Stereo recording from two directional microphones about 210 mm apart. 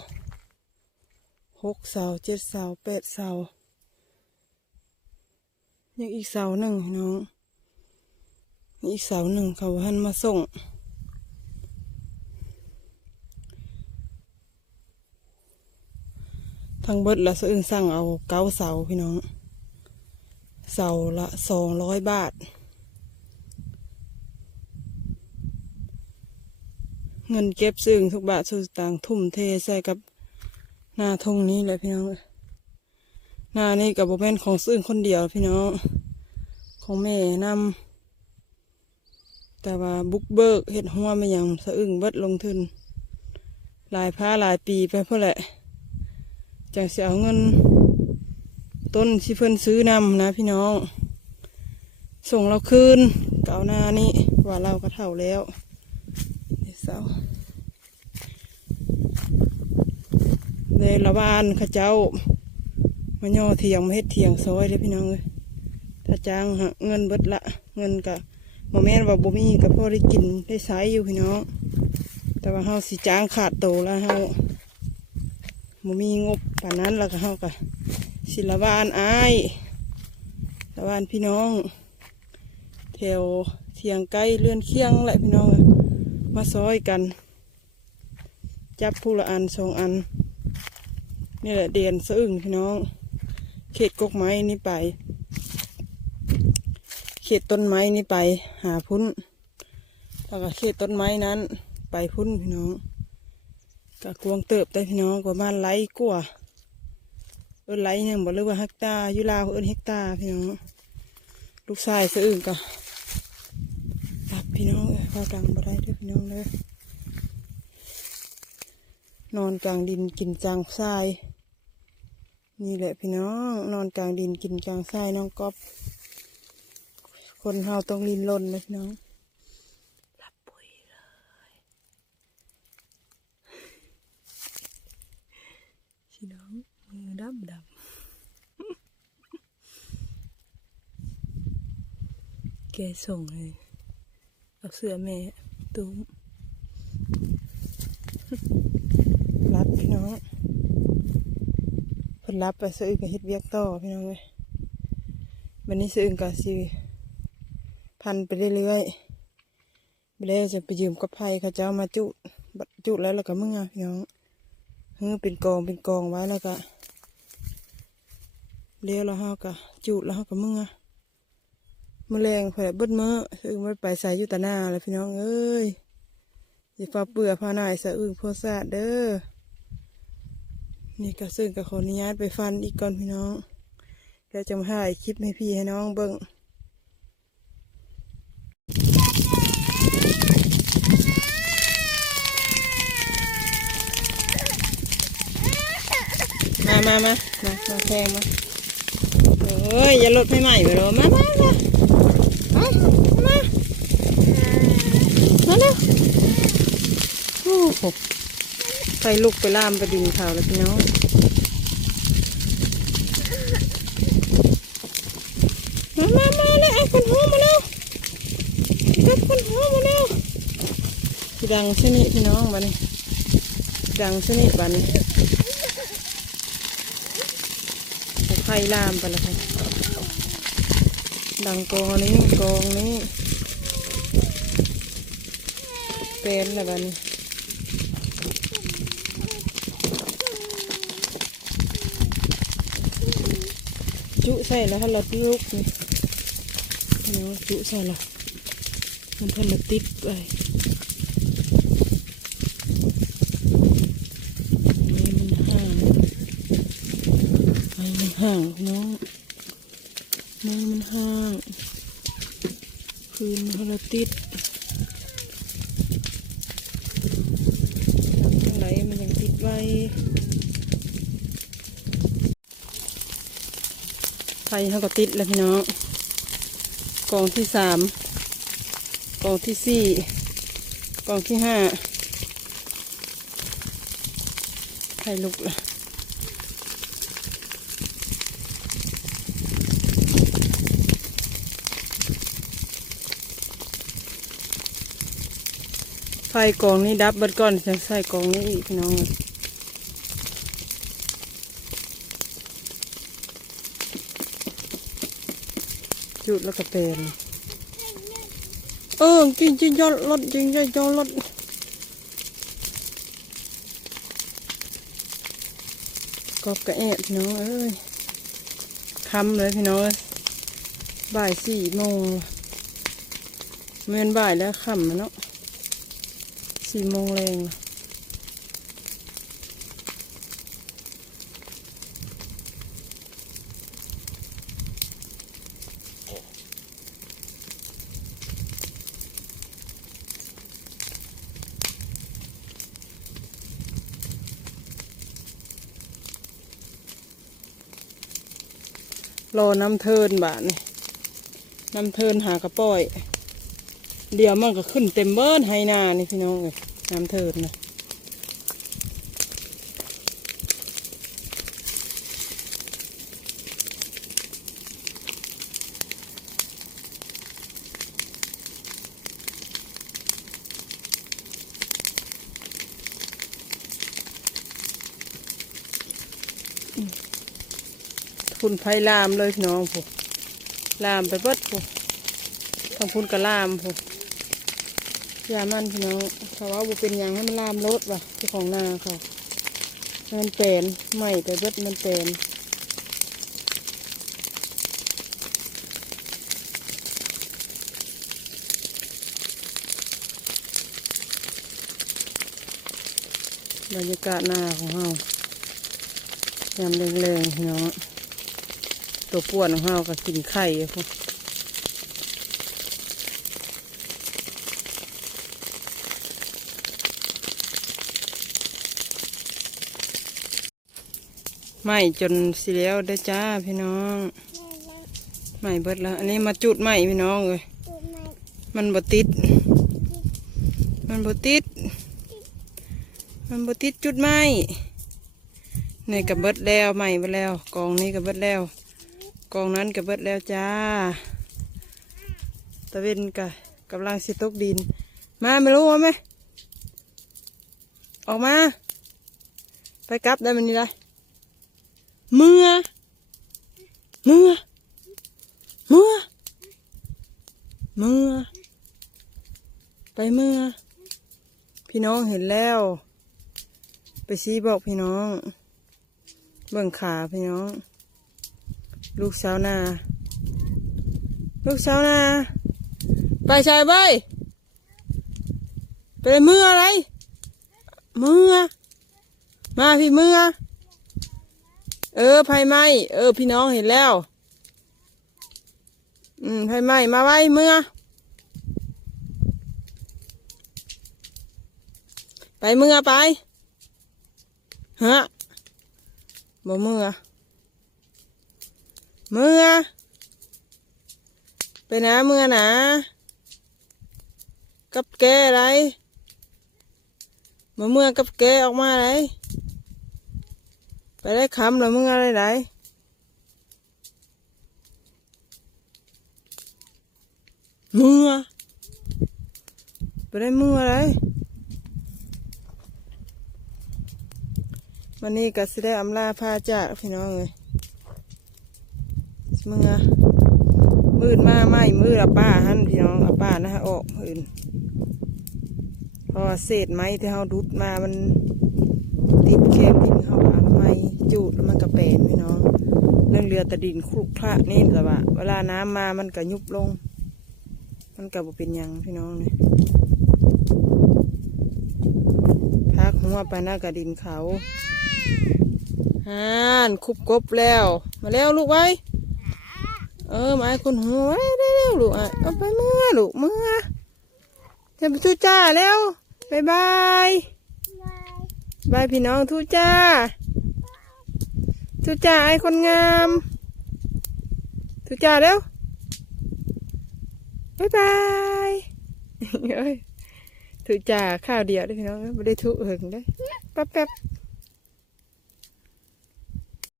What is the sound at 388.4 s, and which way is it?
Speech, 20° left (ahead or behind).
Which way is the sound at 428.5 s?
Centre (ahead or behind).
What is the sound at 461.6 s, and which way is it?
Speech, 15° left (ahead or behind).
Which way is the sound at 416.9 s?
25° right (ahead or behind).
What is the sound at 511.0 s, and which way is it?
Speech, 20° left (ahead or behind).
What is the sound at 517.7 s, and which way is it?
Speech, 25° left (ahead or behind).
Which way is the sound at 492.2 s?
20° left (ahead or behind).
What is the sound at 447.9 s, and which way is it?
Speech, 15° left (ahead or behind).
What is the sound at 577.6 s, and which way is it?
Speech, 10° left (ahead or behind).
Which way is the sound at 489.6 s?
50° right (ahead or behind).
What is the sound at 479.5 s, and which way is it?
Speech, 20° left (ahead or behind).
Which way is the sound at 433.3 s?
Centre (ahead or behind).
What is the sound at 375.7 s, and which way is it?
Crumpling, 15° left (ahead or behind).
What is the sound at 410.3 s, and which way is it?
Speech, 10° left (ahead or behind).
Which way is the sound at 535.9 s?
10° left (ahead or behind).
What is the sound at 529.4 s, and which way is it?
Speech, 20° left (ahead or behind).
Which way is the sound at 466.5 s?
15° left (ahead or behind).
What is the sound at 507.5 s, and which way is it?
Speech, 25° left (ahead or behind).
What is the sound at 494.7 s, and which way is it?
Speech, 25° left (ahead or behind).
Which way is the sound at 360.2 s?
55° left (ahead or behind).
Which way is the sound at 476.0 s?
20° left (ahead or behind).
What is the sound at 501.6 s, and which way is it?
Speech, 20° left (ahead or behind).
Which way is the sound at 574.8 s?
10° left (ahead or behind).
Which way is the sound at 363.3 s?
50° left (ahead or behind).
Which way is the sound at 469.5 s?
15° left (ahead or behind).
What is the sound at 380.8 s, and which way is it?
Speech, 10° left (ahead or behind).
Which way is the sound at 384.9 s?
15° left (ahead or behind).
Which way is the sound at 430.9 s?
Centre (ahead or behind).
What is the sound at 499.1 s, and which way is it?
Speech, 15° left (ahead or behind).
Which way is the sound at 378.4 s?
10° left (ahead or behind).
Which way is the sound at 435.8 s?
Centre (ahead or behind).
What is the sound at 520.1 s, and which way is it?
Speech, 10° left (ahead or behind).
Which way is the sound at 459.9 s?
25° left (ahead or behind).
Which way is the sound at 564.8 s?
15° left (ahead or behind).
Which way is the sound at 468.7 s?
10° left (ahead or behind).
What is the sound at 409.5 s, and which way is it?
Speech, centre (ahead or behind).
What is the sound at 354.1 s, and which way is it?
Speech, 30° left (ahead or behind).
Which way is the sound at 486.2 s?
15° left (ahead or behind).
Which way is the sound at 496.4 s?
20° left (ahead or behind).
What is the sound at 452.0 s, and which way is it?
Speech, 30° left (ahead or behind).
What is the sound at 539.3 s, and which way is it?
Speech, 15° left (ahead or behind).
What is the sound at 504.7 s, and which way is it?
Speech, 20° left (ahead or behind).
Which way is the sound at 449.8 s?
10° left (ahead or behind).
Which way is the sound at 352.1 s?
20° left (ahead or behind).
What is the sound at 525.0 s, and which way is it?
Speech, 15° left (ahead or behind).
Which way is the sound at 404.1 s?
10° left (ahead or behind).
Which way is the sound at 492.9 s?
25° left (ahead or behind).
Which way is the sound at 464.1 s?
15° left (ahead or behind).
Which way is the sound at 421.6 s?
Centre (ahead or behind).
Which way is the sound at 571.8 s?
10° left (ahead or behind).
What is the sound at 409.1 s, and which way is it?
Speech, 15° left (ahead or behind).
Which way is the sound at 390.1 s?
20° left (ahead or behind).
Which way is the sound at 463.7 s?
45° right (ahead or behind).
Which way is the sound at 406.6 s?
15° left (ahead or behind).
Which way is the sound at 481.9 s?
20° left (ahead or behind).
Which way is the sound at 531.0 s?
15° left (ahead or behind).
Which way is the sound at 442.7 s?
5° left (ahead or behind).